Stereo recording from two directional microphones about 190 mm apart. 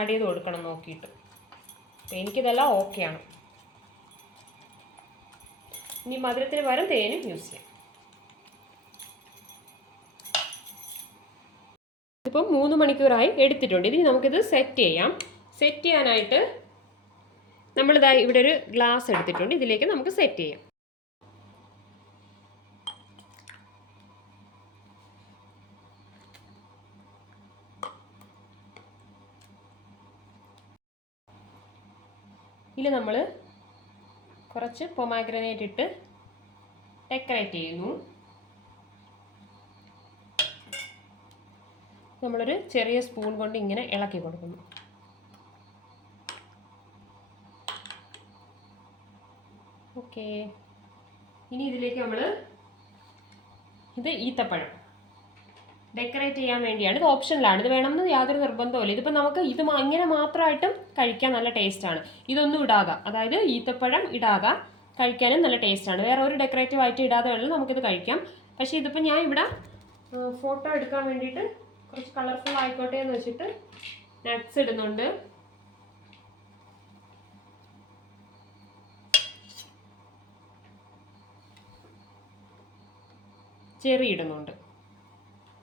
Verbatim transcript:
Add ചെയ്ത് കൊടുക്കണം നോക്കിയിട്ട്. അപ്പോൾ എനിക്കിതെല്ലാം ഓക്കെയാണ്. ഇനി മധുരത്തിന് പകരം തേനും യൂസ് ചെയ്യാം. ഇപ്പം മൂന്ന് മണിക്കൂറായി എടുത്തിട്ടുണ്ട്. ഇനി നമുക്കിത് സെറ്റ് ചെയ്യാം. സെറ്റ് ചെയ്യാനായിട്ട് നമ്മളിതാ ഇവിടെ ഒരു ഗ്ലാസ് എടുത്തിട്ടുണ്ട്. ഇതിലേക്ക് നമുക്ക് സെറ്റ് ചെയ്യാം. ഇതിൽ നമ്മൾ കുറച്ച് പൊമാഗ്രനേറ്റ് ഇട്ട് ഡെക്കറേറ്റ് ചെയ്യുന്നു. നമ്മളൊരു ചെറിയ സ്പൂൺ കൊണ്ട് ഇങ്ങനെ ഇളക്കി കൊടുക്കുന്നു. ഓക്കെ, ഇനി ഇതിലേക്ക് നമ്മൾ ഇത് ഈത്തപ്പഴം ഡെക്കറേറ്റ് ചെയ്യാൻ വേണ്ടിയാണ്. ഇത് ഓപ്ഷനിലാണ്, ഇത് വേണമെന്ന് യാതൊരു നിർബന്ധമില്ല. ഇതിപ്പോൾ നമുക്ക് ഇത് ഇങ്ങനെ മാത്രമായിട്ടും കഴിക്കാൻ നല്ല ടേസ്റ്റാണ്. ഇതൊന്നും ഇടാതെ, അതായത് ഈത്തപ്പഴം ഇടാതെ കഴിക്കാനും നല്ല ടേസ്റ്റാണ്. വേറെ ഒരു ഡെക്കറേറ്റീവ് ആയിട്ട് ഇടാതെ വേണമെങ്കിൽ നമുക്കിത് കഴിക്കാം. പക്ഷേ ഇതിപ്പോൾ ഞാൻ ഇവിടെ ഫോട്ടോ എടുക്കാൻ വേണ്ടിയിട്ട് കുറച്ച് കളർഫുൾ ആയിക്കോട്ടെ എന്ന് വെച്ചിട്ട് നട്ട്സ് ഇടുന്നുണ്ട്. ചെറി ഇടുന്നുണ്ട്.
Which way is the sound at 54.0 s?
25° left (ahead or behind).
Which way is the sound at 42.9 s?
40° left (ahead or behind).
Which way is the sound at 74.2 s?
45° left (ahead or behind).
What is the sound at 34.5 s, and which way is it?
A woman's voice, 30° left (ahead or behind).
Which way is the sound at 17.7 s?
50° left (ahead or behind).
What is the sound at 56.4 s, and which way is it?
A woman's voice, 35° left (ahead or behind).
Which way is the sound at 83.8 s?
40° left (ahead or behind).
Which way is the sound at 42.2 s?
40° left (ahead or behind).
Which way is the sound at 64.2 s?
25° left (ahead or behind).